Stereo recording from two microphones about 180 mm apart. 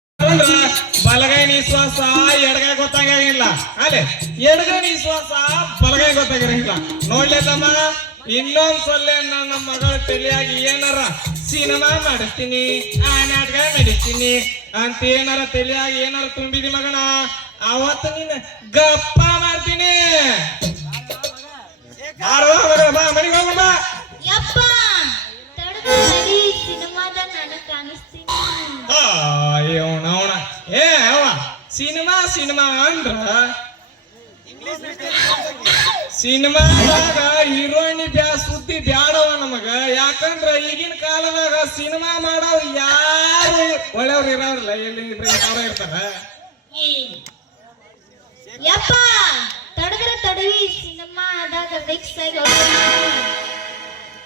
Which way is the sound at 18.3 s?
65° left (ahead or behind).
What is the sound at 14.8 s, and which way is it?
Music, 65° left (ahead or behind).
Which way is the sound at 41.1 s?
70° left (ahead or behind).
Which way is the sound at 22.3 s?
65° left (ahead or behind).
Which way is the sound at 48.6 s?
65° left (ahead or behind).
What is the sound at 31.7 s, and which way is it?
A man's voice, 70° left (ahead or behind).